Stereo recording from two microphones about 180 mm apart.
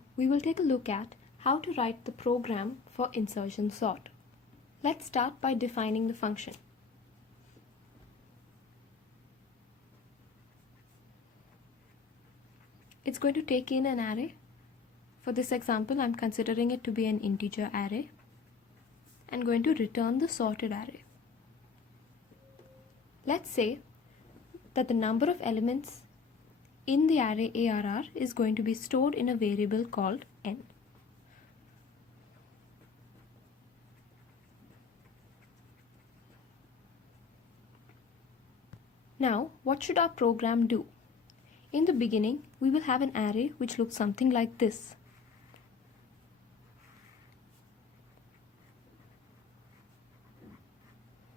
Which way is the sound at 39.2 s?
40° left (ahead or behind).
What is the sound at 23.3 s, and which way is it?
A woman's voice, 40° left (ahead or behind).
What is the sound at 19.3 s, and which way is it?
A woman's voice, 50° left (ahead or behind).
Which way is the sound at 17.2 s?
50° left (ahead or behind).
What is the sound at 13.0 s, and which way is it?
A woman's voice, 50° left (ahead or behind).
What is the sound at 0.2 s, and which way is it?
Speech, 40° left (ahead or behind).